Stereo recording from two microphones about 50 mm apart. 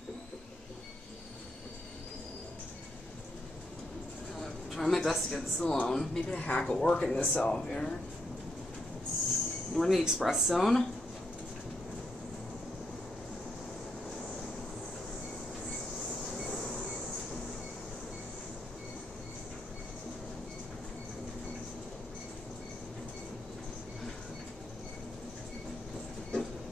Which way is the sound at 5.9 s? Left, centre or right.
Centre.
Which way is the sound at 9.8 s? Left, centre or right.
Centre.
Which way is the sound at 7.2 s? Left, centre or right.
Left.